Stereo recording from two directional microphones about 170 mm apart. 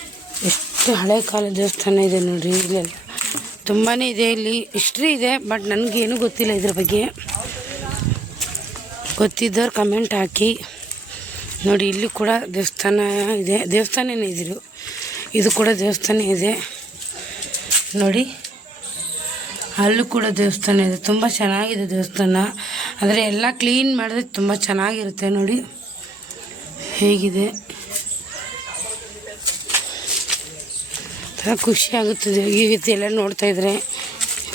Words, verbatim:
ಎಷ್ಟು ಹಳೆ ಕಾಲ ದೇವಸ್ಥಾನ ಇದೆ ನೋಡಿರಿ. ಇಲ್ಲೆಲ್ಲ ತುಂಬಾ ಇದೆ, ಇಲ್ಲಿ ಹಿಸ್ಟ್ರಿ ಇದೆ, ಬಟ್ ನನಗೇನು ಗೊತ್ತಿಲ್ಲ ಇದ್ರ ಬಗ್ಗೆ. ಗೊತ್ತಿದ್ದವ್ರು ಕಮೆಂಟ್ ಹಾಕಿ. ನೋಡಿ ಇಲ್ಲಿ ಕೂಡ ದೇವಸ್ಥಾನ ಇದೆ, ದೇವಸ್ಥಾನನೇ ಇದ್ರು, ಇದು ಕೂಡ ದೇವಸ್ಥಾನ ಇದೆ ನೋಡಿ. ಅಲ್ಲೂ ಕೂಡ ದೇವಸ್ಥಾನ ಇದೆ, ತುಂಬ ಚೆನ್ನಾಗಿದೆ ದೇವಸ್ಥಾನ. ಆದರೆ ಎಲ್ಲ ಕ್ಲೀನ್ ಮಾಡಿದ್ರೆ ತುಂಬ ಚೆನ್ನಾಗಿರುತ್ತೆ ನೋಡಿ ಹೇಗಿದೆ. ಖುಷಿ ಆಗುತ್ತದೆ ಈ ರೀತಿ ಎಲ್ಲ ನೋಡ್ತಾಯಿದ್ರೆ.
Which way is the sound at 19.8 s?
5° right (ahead or behind).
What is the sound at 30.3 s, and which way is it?
Bird, 5° right (ahead or behind).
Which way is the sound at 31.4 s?
5° left (ahead or behind).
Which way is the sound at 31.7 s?
20° left (ahead or behind).